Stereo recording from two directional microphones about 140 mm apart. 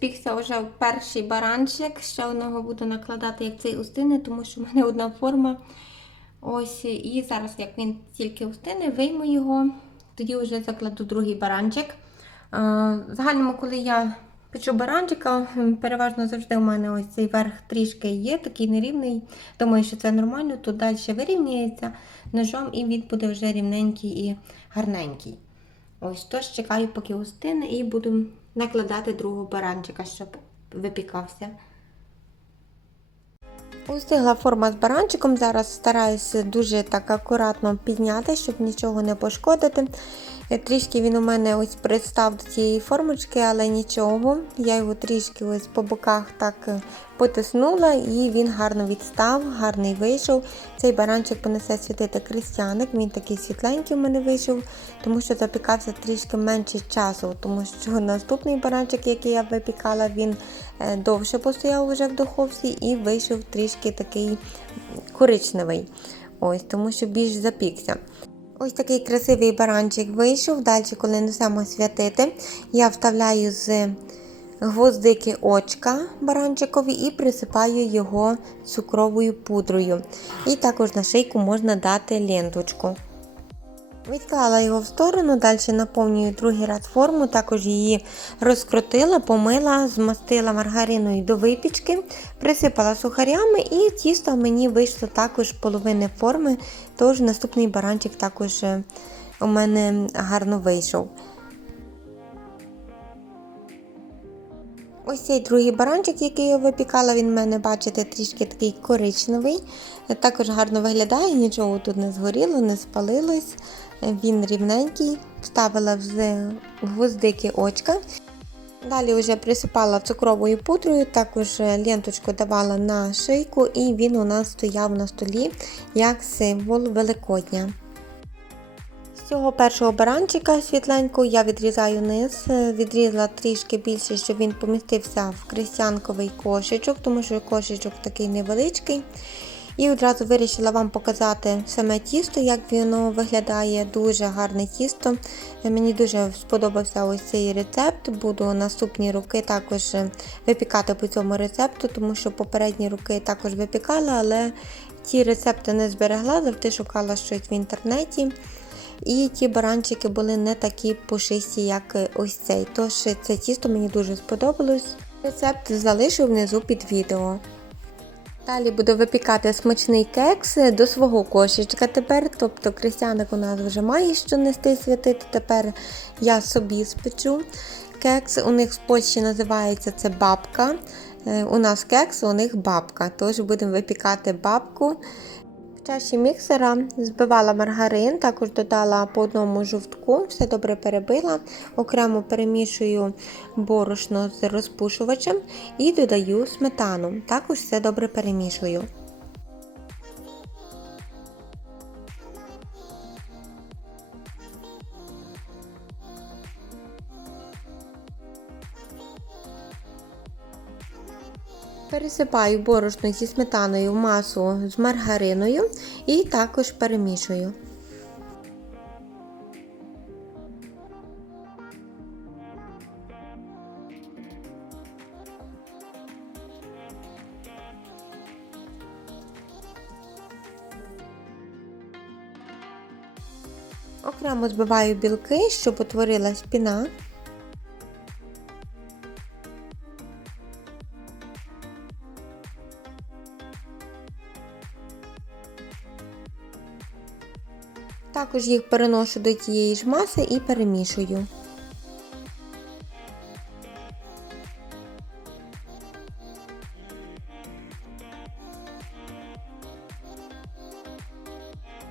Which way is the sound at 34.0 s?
25° right (ahead or behind).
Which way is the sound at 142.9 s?
20° right (ahead or behind).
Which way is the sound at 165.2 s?
25° right (ahead or behind).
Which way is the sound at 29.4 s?
45° left (ahead or behind).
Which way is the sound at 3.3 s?
35° left (ahead or behind).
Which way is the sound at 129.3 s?
10° right (ahead or behind).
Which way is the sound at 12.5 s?
15° left (ahead or behind).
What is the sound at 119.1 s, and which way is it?
A woman's voice, 25° right (ahead or behind).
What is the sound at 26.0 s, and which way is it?
Speech, 35° left (ahead or behind).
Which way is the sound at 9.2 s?
35° left (ahead or behind).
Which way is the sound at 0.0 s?
20° left (ahead or behind).